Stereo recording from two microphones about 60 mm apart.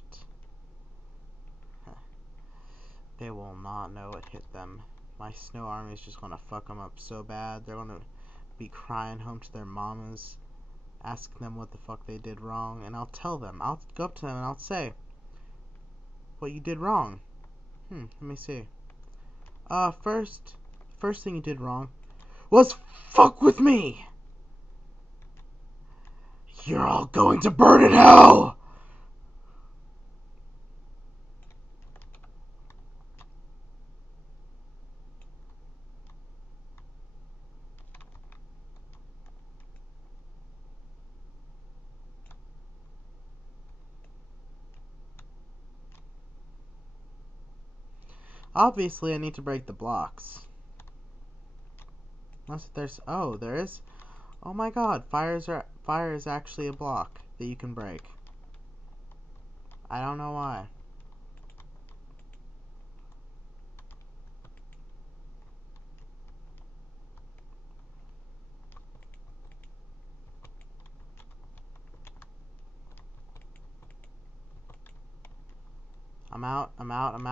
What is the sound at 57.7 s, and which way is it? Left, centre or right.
Speech, centre.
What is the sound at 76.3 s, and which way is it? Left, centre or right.
Speech, right.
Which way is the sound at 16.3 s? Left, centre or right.
Right.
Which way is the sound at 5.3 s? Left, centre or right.
Right.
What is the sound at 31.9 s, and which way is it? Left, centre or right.
Typing, left.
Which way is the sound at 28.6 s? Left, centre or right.
Right.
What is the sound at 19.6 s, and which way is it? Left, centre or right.
A man's voice, right.